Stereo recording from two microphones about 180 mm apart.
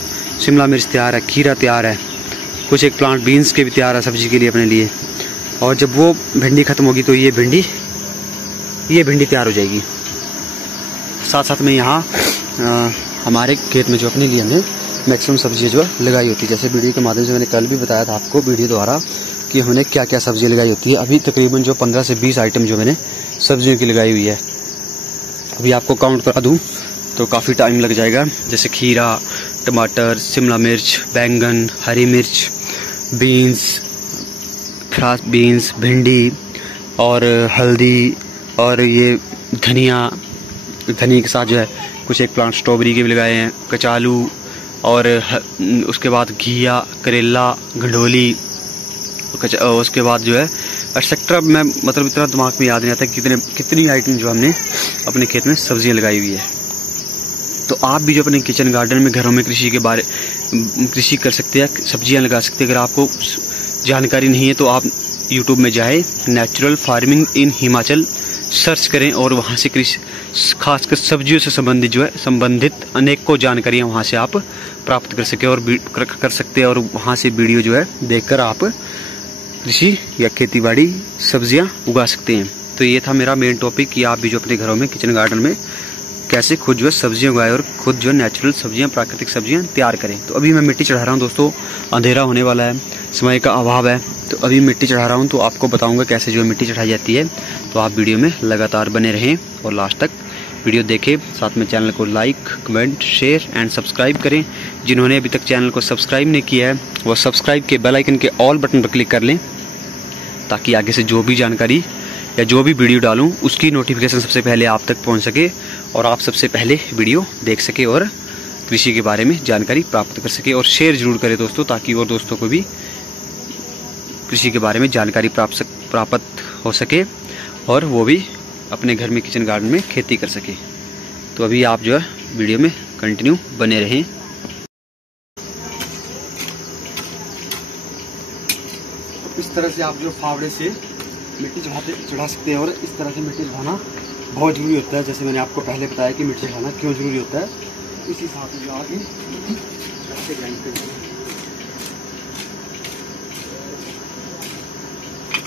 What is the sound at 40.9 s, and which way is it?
Cricket, 20° right (ahead or behind).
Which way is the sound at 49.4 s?
5° right (ahead or behind).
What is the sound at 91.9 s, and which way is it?
Speech, centre (ahead or behind).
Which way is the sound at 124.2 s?
10° right (ahead or behind).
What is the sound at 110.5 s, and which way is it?
Speech, 5° left (ahead or behind).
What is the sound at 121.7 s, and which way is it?
Insect, 5° left (ahead or behind).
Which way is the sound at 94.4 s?
20° right (ahead or behind).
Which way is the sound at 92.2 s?
15° left (ahead or behind).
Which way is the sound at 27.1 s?
15° right (ahead or behind).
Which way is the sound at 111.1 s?
5° left (ahead or behind).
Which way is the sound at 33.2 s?
25° right (ahead or behind).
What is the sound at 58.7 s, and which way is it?
Speech, 5° right (ahead or behind).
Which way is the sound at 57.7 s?
15° right (ahead or behind).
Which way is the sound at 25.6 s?
25° right (ahead or behind).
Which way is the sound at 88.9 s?
10° right (ahead or behind).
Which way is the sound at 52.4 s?
5° right (ahead or behind).